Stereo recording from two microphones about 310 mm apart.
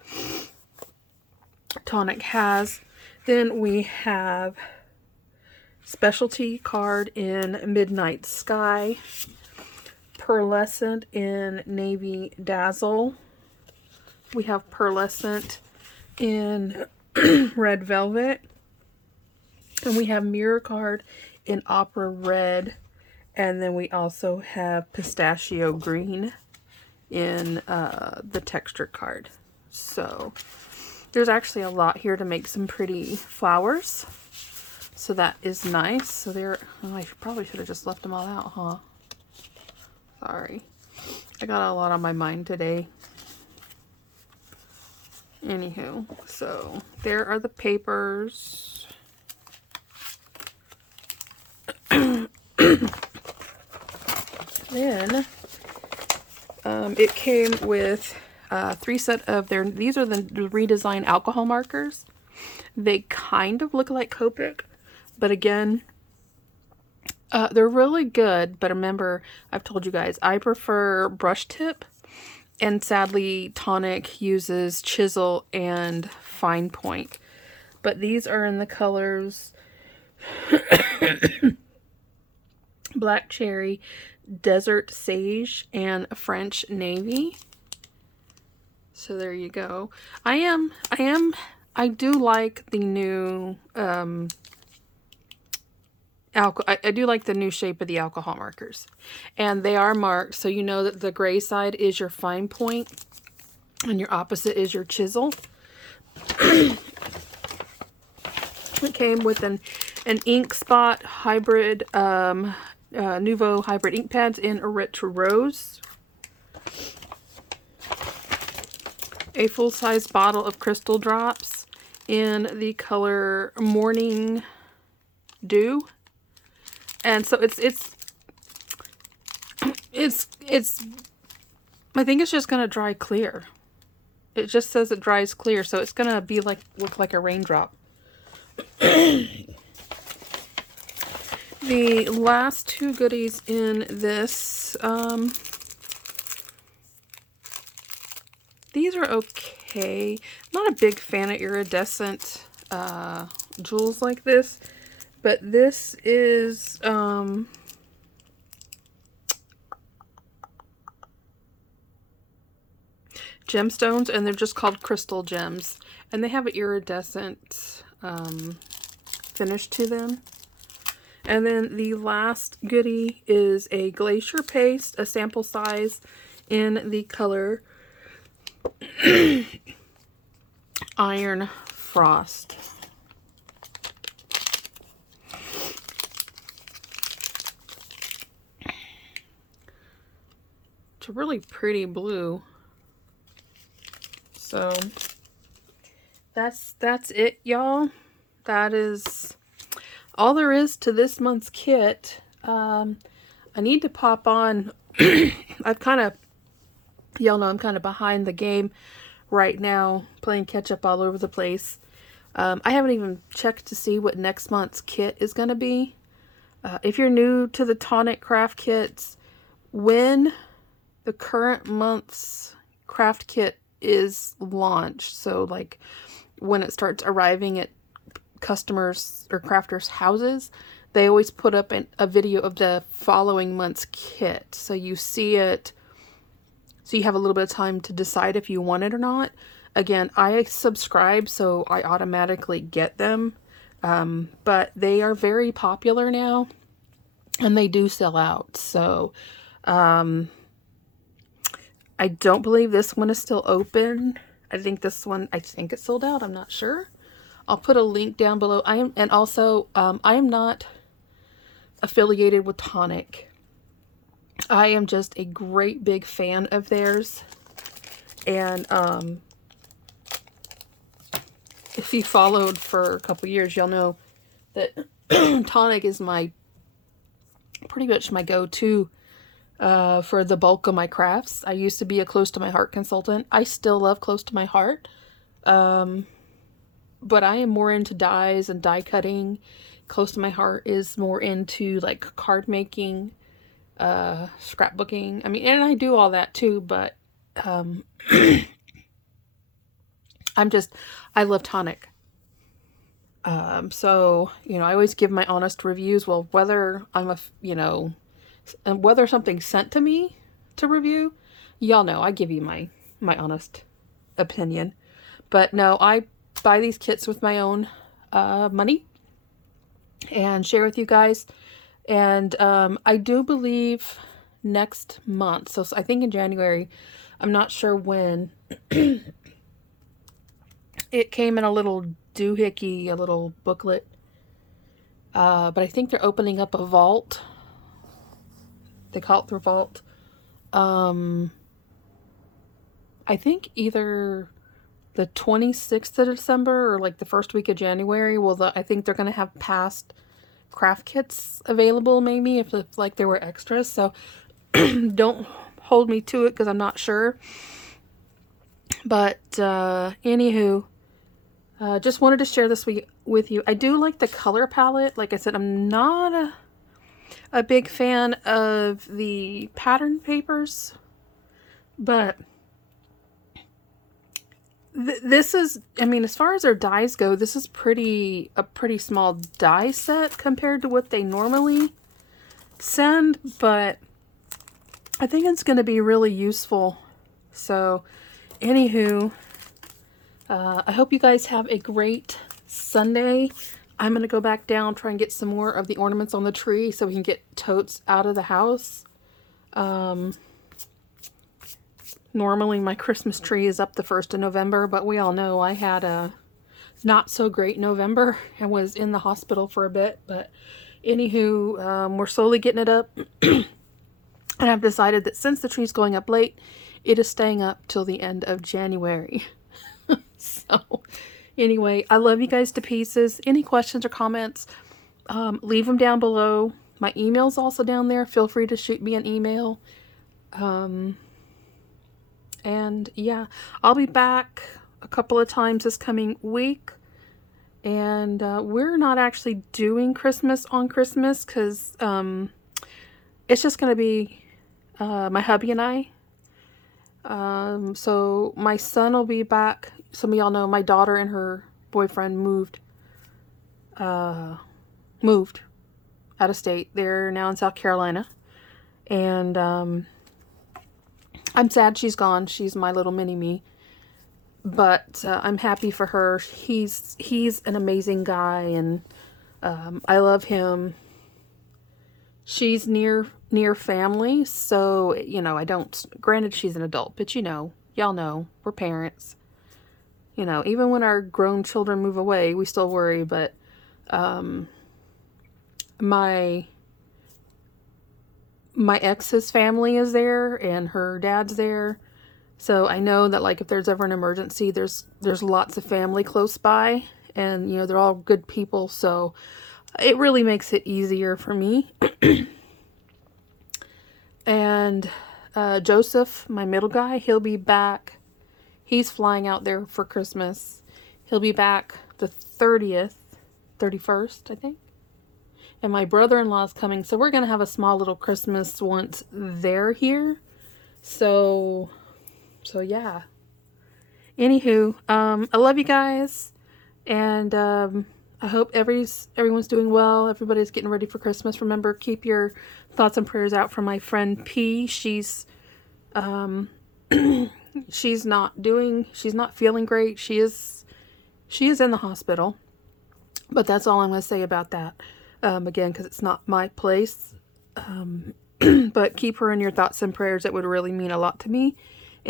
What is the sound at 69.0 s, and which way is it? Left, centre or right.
Speech, centre.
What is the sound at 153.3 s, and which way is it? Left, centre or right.
Squish, centre.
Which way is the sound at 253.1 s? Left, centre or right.
Centre.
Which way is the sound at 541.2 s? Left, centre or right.
Centre.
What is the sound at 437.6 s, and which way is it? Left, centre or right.
A woman's voice, centre.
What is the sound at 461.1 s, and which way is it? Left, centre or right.
Speech, centre.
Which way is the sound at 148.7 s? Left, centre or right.
Centre.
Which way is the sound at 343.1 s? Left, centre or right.
Centre.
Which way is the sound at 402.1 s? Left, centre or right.
Centre.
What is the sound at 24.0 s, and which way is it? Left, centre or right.
Speech, centre.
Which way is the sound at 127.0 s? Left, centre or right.
Centre.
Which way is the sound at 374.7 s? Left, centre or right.
Centre.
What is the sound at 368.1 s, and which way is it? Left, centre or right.
A woman's voice, centre.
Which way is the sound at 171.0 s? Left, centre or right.
Centre.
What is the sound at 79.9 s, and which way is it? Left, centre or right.
Cough, centre.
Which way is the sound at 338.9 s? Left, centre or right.
Centre.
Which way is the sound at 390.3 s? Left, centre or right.
Centre.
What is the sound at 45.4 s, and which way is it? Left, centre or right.
Speech, centre.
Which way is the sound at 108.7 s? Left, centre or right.
Centre.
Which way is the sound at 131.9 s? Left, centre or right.
Centre.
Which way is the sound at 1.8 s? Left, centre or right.
Centre.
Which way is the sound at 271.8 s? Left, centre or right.
Centre.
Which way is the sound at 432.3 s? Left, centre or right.
Centre.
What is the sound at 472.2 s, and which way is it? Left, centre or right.
Speech, centre.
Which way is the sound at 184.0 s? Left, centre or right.
Centre.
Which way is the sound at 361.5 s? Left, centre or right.
Centre.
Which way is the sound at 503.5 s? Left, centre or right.
Centre.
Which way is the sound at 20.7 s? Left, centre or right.
Centre.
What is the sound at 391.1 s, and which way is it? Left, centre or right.
Speech, centre.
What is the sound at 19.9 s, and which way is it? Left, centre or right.
Speech, left.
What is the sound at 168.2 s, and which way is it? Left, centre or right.
Speech, centre.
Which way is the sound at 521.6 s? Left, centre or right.
Centre.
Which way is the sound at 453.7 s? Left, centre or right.
Centre.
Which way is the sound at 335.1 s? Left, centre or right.
Centre.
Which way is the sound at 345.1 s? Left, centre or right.
Centre.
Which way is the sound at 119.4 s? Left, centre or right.
Centre.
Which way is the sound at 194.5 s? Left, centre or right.
Left.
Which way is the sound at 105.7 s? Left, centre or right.
Centre.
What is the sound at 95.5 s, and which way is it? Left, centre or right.
Scissors, centre.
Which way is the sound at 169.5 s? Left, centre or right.
Centre.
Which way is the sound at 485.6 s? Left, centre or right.
Centre.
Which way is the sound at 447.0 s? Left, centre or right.
Centre.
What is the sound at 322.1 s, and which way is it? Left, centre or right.
Speech, centre.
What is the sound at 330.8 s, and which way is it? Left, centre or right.
Speech, centre.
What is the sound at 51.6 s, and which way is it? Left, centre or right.
Throat clearing, centre.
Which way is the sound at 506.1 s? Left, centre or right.
Centre.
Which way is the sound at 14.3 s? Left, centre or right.
Centre.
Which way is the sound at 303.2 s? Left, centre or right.
Left.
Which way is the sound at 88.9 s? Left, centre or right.
Centre.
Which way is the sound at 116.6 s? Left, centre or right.
Centre.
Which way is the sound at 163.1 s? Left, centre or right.
Centre.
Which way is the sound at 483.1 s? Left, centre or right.
Centre.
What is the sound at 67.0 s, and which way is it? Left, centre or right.
Speech, centre.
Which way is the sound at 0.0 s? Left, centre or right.
Centre.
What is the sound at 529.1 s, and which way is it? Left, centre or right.
Speech, centre.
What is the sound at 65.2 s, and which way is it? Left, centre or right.
Speech, centre.